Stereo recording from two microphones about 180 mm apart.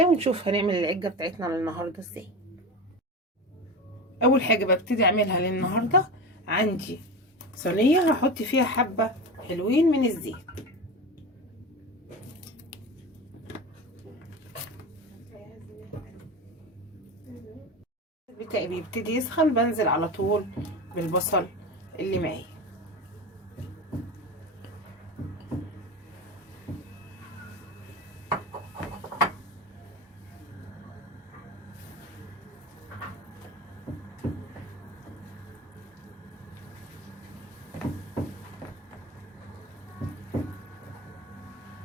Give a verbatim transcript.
ونشوف هنعمل العجه بتاعتنا للنهارده ازاي. اول حاجه ببتدي اعملها للنهارده، عندي صينيه هحط فيها حبه حلوين من الزيت. بتاعي بيبتدي يسخن، بنزل على طول بالبصل اللي معايا.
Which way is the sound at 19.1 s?
90° left.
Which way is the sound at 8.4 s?
90° left.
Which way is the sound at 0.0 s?
35° right (ahead or behind).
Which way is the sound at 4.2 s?
70° left (ahead or behind).